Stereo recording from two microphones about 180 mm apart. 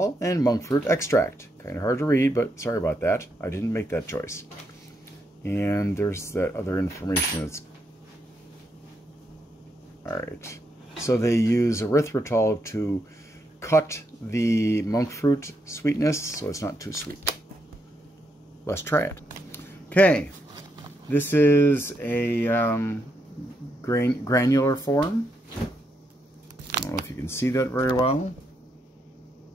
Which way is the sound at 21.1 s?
10° left (ahead or behind).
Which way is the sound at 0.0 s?
15° left (ahead or behind).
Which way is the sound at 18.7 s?
15° left (ahead or behind).